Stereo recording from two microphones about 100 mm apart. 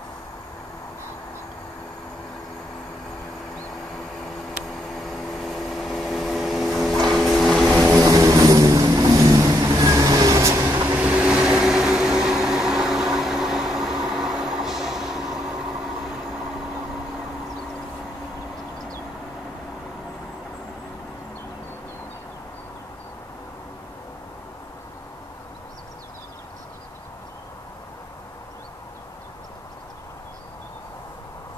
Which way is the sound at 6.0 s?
Centre (ahead or behind).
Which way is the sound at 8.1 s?
35° right (ahead or behind).